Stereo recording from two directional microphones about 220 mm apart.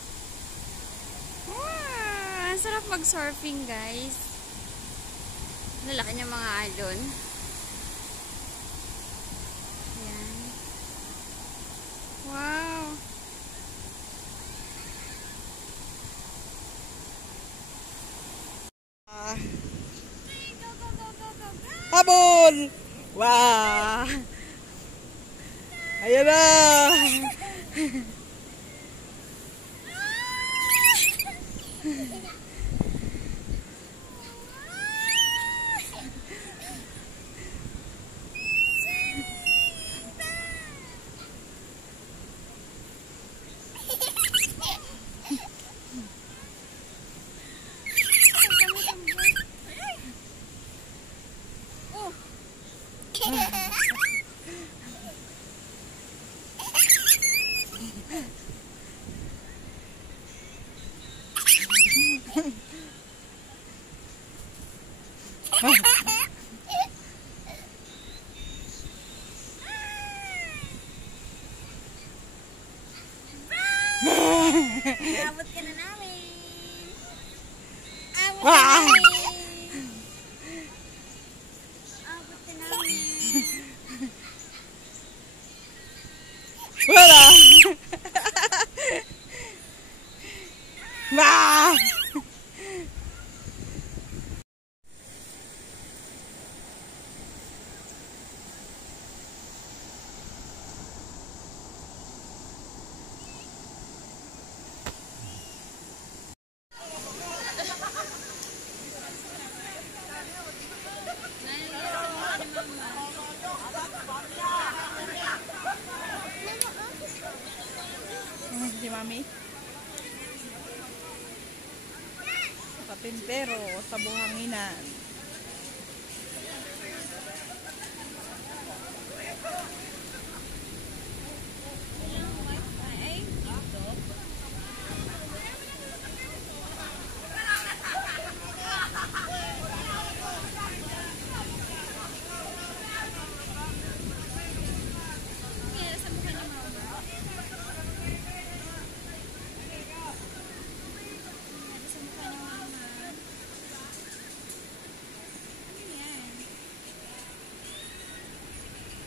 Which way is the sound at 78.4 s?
5° right (ahead or behind).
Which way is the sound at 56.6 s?
5° right (ahead or behind).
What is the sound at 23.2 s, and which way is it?
Speech, centre (ahead or behind).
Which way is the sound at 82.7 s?
10° right (ahead or behind).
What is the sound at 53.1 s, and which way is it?
Laughter, centre (ahead or behind).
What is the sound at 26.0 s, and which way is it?
Speech, centre (ahead or behind).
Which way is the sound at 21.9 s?
Centre (ahead or behind).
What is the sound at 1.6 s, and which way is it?
Cat, centre (ahead or behind).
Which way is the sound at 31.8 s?
Centre (ahead or behind).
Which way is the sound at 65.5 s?
5° right (ahead or behind).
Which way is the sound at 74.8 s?
Centre (ahead or behind).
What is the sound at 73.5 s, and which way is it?
Cat, 15° left (ahead or behind).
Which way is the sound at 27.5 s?
5° right (ahead or behind).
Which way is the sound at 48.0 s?
10° right (ahead or behind).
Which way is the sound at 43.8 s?
Centre (ahead or behind).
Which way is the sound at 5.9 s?
5° right (ahead or behind).